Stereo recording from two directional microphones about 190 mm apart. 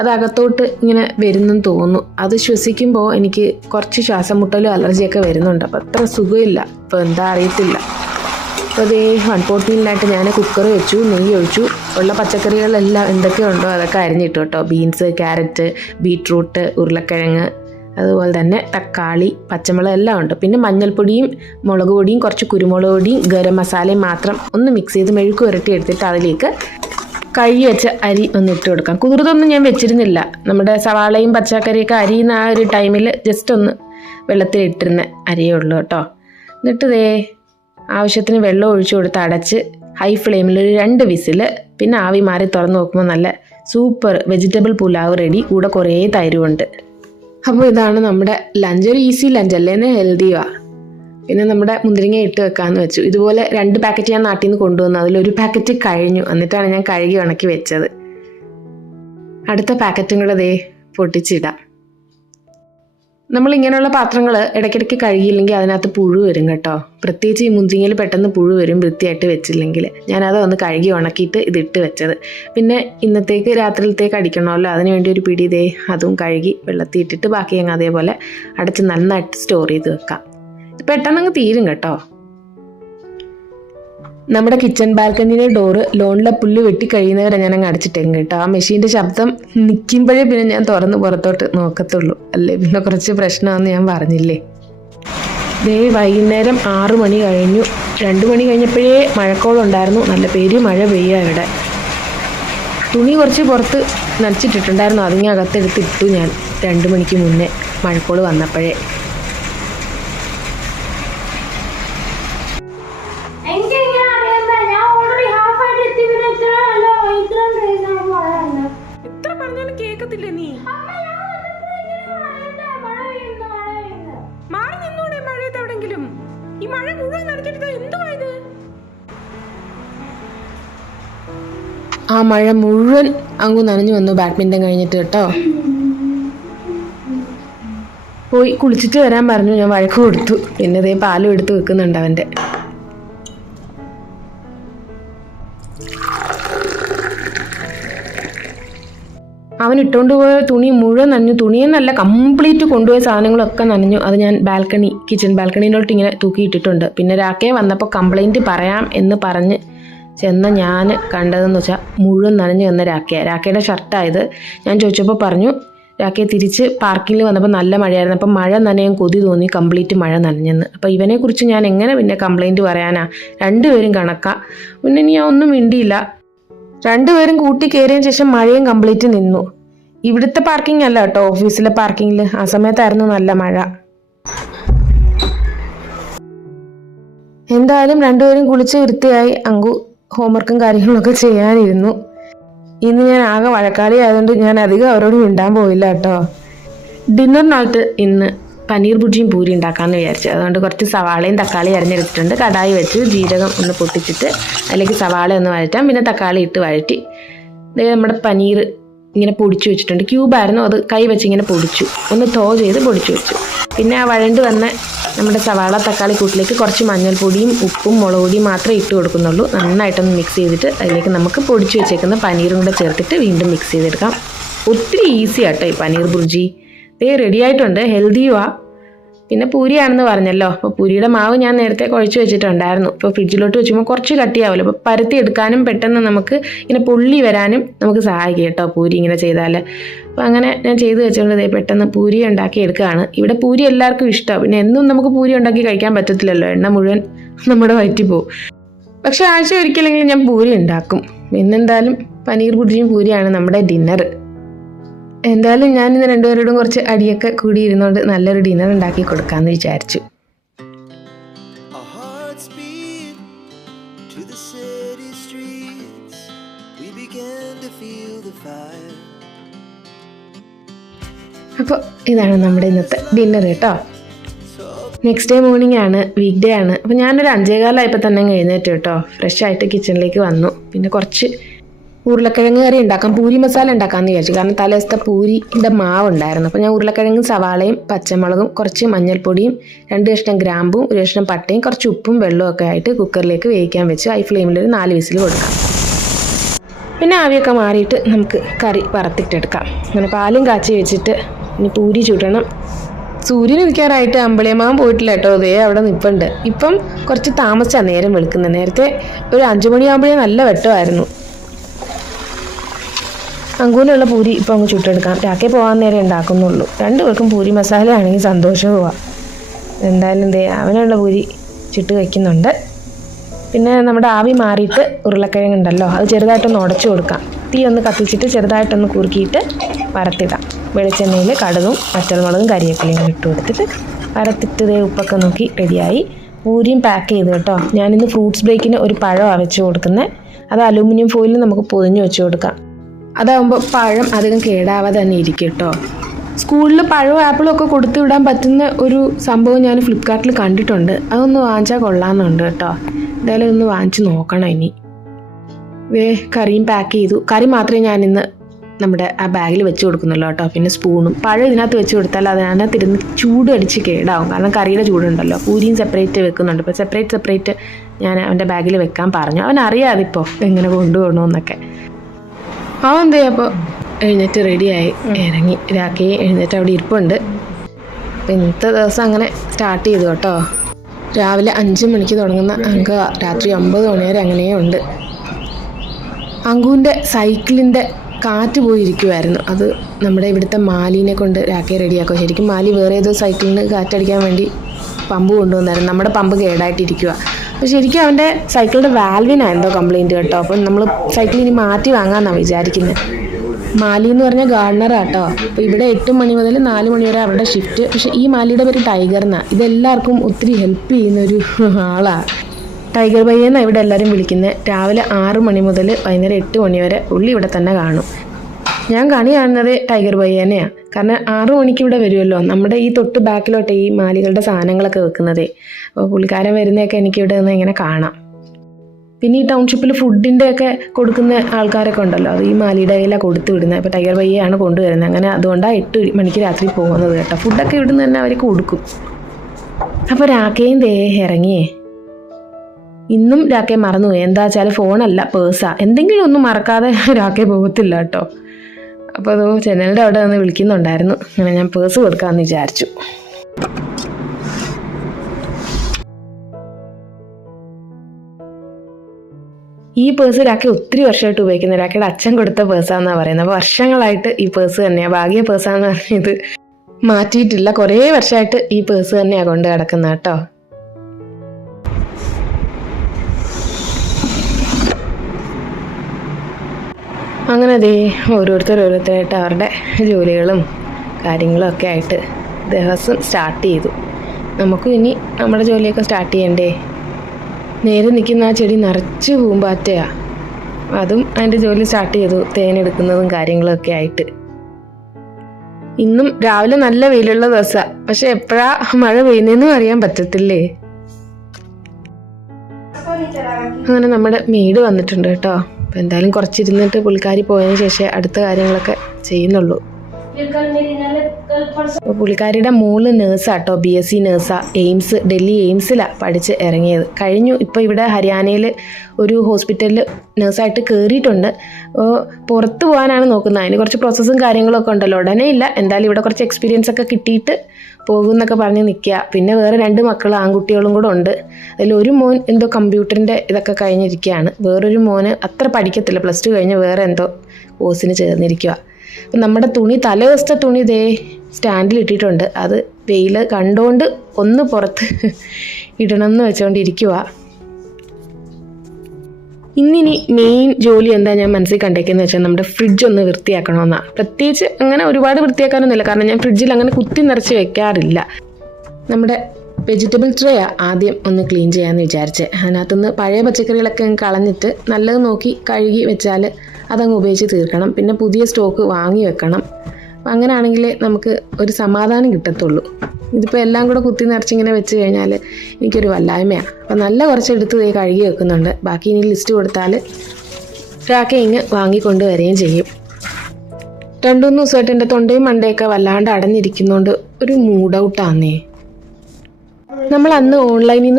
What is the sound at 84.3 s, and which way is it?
Speech, 20° right (ahead or behind).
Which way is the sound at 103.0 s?
10° right (ahead or behind).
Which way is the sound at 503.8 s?
10° right (ahead or behind).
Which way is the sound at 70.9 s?
15° right (ahead or behind).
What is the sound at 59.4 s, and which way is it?
Speech, 15° right (ahead or behind).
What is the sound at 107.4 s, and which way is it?
Speech, 15° right (ahead or behind).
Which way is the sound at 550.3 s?
5° left (ahead or behind).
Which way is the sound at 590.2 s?
Centre (ahead or behind).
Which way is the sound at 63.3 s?
10° right (ahead or behind).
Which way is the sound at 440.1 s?
10° right (ahead or behind).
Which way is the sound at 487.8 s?
15° right (ahead or behind).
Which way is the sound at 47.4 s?
15° right (ahead or behind).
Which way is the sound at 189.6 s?
20° right (ahead or behind).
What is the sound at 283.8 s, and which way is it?
A woman's voice, 20° right (ahead or behind).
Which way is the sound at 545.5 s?
40° left (ahead or behind).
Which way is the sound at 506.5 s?
5° left (ahead or behind).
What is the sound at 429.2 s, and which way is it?
A woman's voice, 10° right (ahead or behind).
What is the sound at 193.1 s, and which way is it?
A woman's voice, 10° right (ahead or behind).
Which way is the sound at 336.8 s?
10° right (ahead or behind).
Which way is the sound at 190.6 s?
10° right (ahead or behind).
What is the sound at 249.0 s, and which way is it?
Speech, 15° right (ahead or behind).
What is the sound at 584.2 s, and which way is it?
Speech, 20° right (ahead or behind).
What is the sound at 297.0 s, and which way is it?
Speech, 5° right (ahead or behind).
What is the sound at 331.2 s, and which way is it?
Speech, 5° right (ahead or behind).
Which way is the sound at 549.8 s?
10° right (ahead or behind).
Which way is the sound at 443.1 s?
5° right (ahead or behind).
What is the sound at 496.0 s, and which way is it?
Speech, 10° right (ahead or behind).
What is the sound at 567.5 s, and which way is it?
Speech, 20° right (ahead or behind).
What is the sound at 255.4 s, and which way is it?
Speech, 15° right (ahead or behind).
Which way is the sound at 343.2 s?
15° right (ahead or behind).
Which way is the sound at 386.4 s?
15° right (ahead or behind).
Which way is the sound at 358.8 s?
15° right (ahead or behind).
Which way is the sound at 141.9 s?
15° right (ahead or behind).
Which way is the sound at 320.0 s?
15° right (ahead or behind).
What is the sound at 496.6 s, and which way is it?
Speech, 10° right (ahead or behind).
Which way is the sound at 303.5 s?
20° right (ahead or behind).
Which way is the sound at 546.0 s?
10° right (ahead or behind).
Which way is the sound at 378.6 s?
15° right (ahead or behind).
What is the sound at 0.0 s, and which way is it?
Speech, 15° right (ahead or behind).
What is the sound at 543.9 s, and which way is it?
Speech, 10° right (ahead or behind).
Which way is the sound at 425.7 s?
15° right (ahead or behind).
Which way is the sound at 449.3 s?
5° right (ahead or behind).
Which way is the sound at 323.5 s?
10° right (ahead or behind).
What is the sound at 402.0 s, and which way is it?
Speech, 15° right (ahead or behind).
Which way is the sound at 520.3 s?
15° right (ahead or behind).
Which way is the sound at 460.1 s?
10° right (ahead or behind).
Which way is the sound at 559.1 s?
20° right (ahead or behind).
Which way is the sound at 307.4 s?
20° right (ahead or behind).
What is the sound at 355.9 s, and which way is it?
A woman's voice, 15° right (ahead or behind).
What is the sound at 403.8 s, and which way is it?
A woman's voice, 20° right (ahead or behind).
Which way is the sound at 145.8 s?
10° right (ahead or behind).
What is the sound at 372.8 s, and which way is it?
A woman's voice, 5° right (ahead or behind).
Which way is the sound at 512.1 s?
10° right (ahead or behind).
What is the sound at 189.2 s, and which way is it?
A woman's voice, 15° right (ahead or behind).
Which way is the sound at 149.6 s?
10° right (ahead or behind).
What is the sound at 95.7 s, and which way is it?
Speech, 5° right (ahead or behind).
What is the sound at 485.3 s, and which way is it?
Speech, 10° right (ahead or behind).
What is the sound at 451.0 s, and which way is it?
Speech, 5° left (ahead or behind).